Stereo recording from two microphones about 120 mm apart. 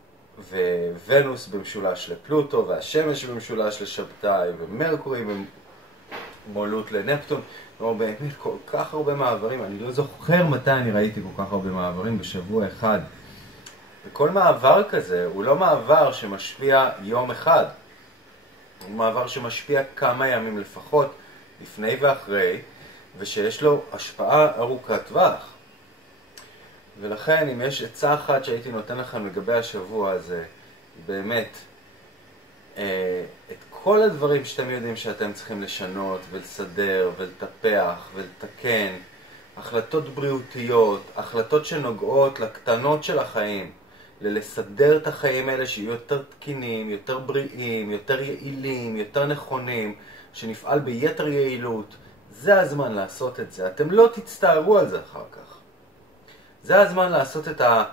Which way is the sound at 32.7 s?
50° left (ahead or behind).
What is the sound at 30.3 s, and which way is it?
Speech, 30° left (ahead or behind).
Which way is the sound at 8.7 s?
50° left (ahead or behind).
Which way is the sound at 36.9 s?
40° left (ahead or behind).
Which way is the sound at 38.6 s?
45° left (ahead or behind).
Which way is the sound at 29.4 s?
45° left (ahead or behind).